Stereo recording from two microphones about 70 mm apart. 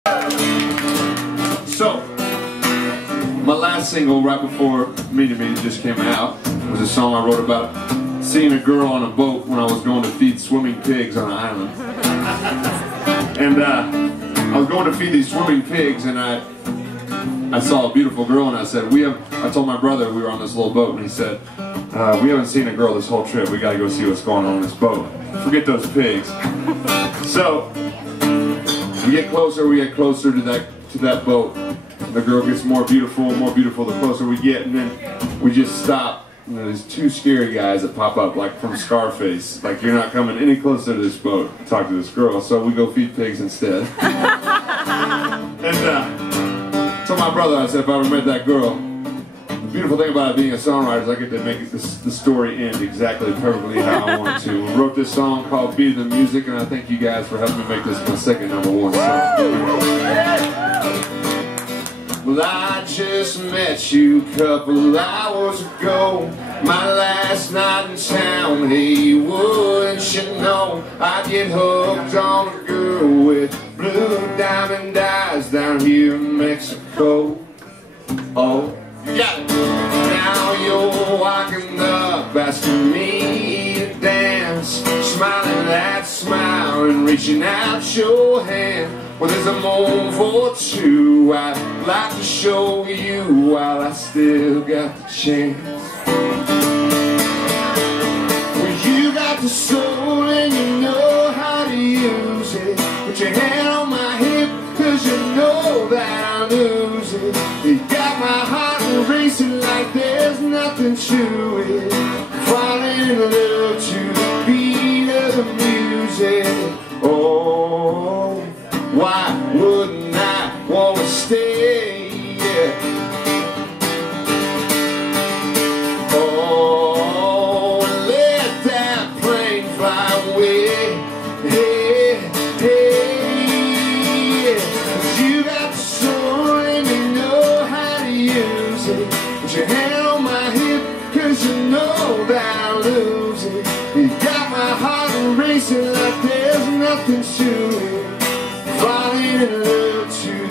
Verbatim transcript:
So, my last single right before Meet Me just came out was a song I wrote about seeing a girl on a boat when I was going to feed swimming pigs on an island. And uh, I was going to feed these swimming pigs, and I I saw a beautiful girl, and I said, "We have." I told my brother we were on this little boat, and he said, uh, "We haven't seen a girl this whole trip. We got to go see what's going on in this boat. Forget those pigs." So we get closer, we get closer to that to that boat. The girl gets more beautiful, more beautiful the closer we get, and then we just stop. And there's two scary guys that pop up, like from Scarface. Like, you're not coming any closer to this boat to talk to this girl. So we go feed pigs instead. And uh, told my brother, I said, if I ever met that girl, the beautiful thing about it being a songwriter is I get to make this, the story end exactly perfectly how I want to. We wrote this song called Beat the Music, and I thank you guys for helping me make this my second number one song. Well, I just met you a couple hours ago, my last night in town. Hey, wouldn't you know I get hooked on a girl with blue diamond eyes down here in Mexico. Oh, you got it. Now you're walking up, asking me to dance, smiling that smile and reaching out your hand. Well, there's a moment for two I'd like to show you while I still got the chance. Well, you got the soul and you know how to use it. Put your hand on my hip, cause you know that I lose it. You got my heart racing like there's nothing to it. Falling in love to the beat of the music. Oh, why wouldn't I want to stay? Yeah. Oh, let that plane fly away. Hey, hey. Cause you got the soul and you know how to use it. Put your hand on my hip, cause you know that I lose it. You got my heart racing like there's nothing to it. Falling in love to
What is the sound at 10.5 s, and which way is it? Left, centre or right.
Speech, left.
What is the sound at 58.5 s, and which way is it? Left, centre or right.
Speech, centre.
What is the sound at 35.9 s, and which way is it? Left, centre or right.
Speech, left.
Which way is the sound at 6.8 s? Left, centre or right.
Centre.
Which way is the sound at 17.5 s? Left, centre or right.
Left.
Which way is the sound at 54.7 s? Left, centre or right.
Left.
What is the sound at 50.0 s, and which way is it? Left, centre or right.
Speech, left.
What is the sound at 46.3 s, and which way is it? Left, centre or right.
Music, centre.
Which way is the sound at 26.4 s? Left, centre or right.
Centre.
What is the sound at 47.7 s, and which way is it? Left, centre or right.
Speech, left.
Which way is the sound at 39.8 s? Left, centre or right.
Left.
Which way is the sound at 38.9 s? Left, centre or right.
Left.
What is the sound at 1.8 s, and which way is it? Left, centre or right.
Music, centre.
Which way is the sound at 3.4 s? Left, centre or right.
Left.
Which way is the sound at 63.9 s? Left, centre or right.
Centre.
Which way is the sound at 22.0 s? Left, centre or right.
Left.